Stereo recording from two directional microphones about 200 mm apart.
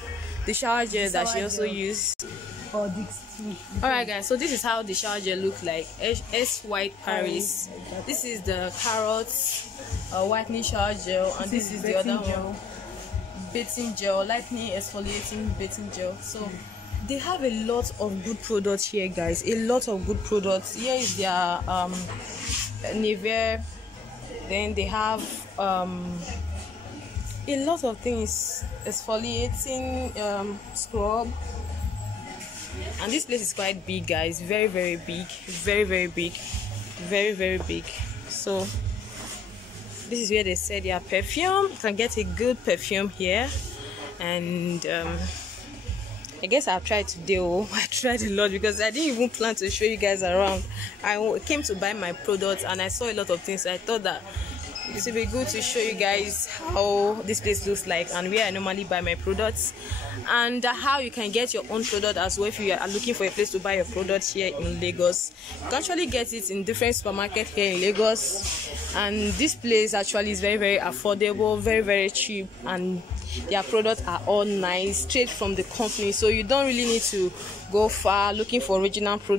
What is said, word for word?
the shower gel that she also used. Alright guys, so this is how the shower gel looked like. S White Paris. This is the carrots uh, whitening shower gel, and this is the other one, bathing gel, lightening exfoliating bathing gel. So they have a lot of good products here, guys. A lot of good products. Here is their um Nivea. Then they have um a lot of things. Exfoliating um scrub. And this place is quite big, guys. Very very big, very very big, very very big. So this is where they sell their perfume. You can get a good perfume here. And um I guess I've tried today. Oh, I tried a lot because I didn't even plan to show you guys around. I came to buy my products and I saw a lot of things. So I thought that it would be good to show you guys how this place looks like and where I normally buy my products, and how you can get your own product as well. If you are looking for a place to buy your products here in Lagos, you can actually get it in different supermarkets here in Lagos. And this place actually is very very affordable, very very cheap, and their products are all nice, straight from the company, so you don't really need to go far looking for original products.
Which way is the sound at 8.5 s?
10° left (ahead or behind).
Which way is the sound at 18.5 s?
10° right (ahead or behind).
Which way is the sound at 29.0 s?
15° right (ahead or behind).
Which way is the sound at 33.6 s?
5° left (ahead or behind).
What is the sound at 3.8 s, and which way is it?
Speech, 5° right (ahead or behind).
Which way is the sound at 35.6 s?
5° right (ahead or behind).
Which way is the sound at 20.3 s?
20° right (ahead or behind).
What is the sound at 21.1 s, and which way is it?
Music, 10° right (ahead or behind).